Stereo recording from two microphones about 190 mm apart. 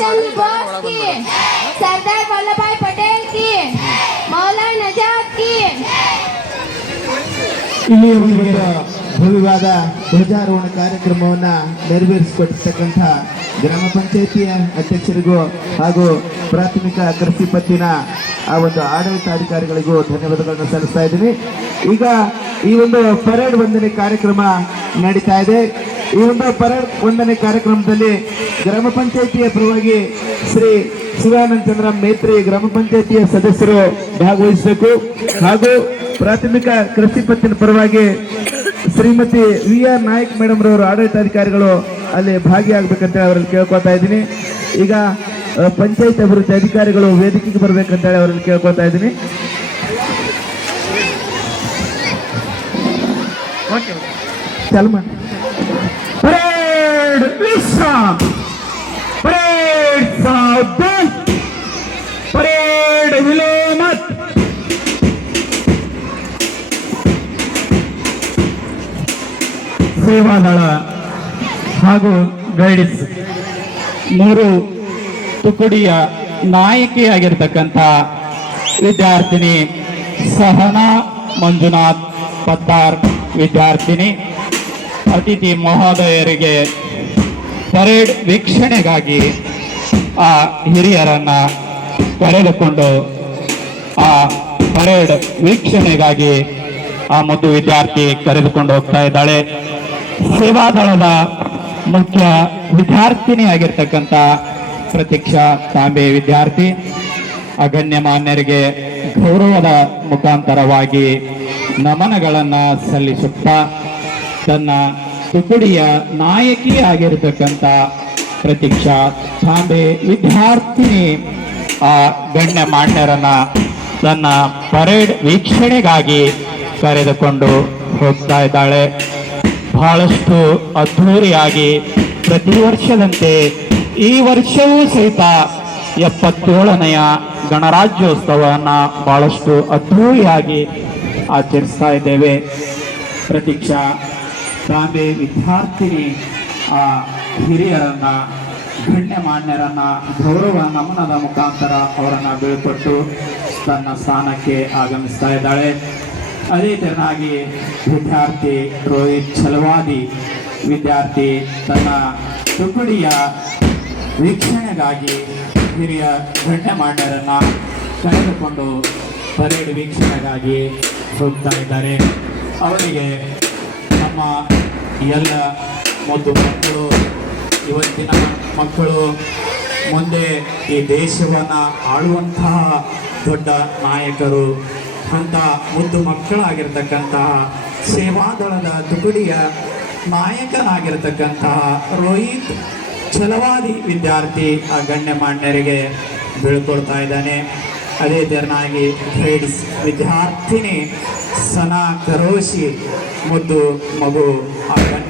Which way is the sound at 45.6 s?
10° left (ahead or behind).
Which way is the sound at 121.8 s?
25° right (ahead or behind).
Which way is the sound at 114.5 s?
45° right (ahead or behind).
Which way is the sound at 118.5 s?
35° right (ahead or behind).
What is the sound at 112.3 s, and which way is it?
Speech, 50° right (ahead or behind).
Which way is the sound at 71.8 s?
5° left (ahead or behind).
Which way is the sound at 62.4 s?
15° left (ahead or behind).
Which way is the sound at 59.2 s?
10° left (ahead or behind).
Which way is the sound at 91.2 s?
20° right (ahead or behind).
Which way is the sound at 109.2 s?
35° right (ahead or behind).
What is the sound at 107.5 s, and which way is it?
A man's voice, 25° right (ahead or behind).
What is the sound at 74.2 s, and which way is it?
A man's voice, 20° right (ahead or behind).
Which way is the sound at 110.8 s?
15° right (ahead or behind).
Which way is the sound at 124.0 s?
5° right (ahead or behind).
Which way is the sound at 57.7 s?
5° left (ahead or behind).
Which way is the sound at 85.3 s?
30° right (ahead or behind).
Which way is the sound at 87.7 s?
25° right (ahead or behind).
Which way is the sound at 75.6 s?
35° right (ahead or behind).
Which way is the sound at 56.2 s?
5° left (ahead or behind).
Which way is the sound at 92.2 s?
35° right (ahead or behind).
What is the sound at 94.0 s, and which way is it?
A man's voice, 35° right (ahead or behind).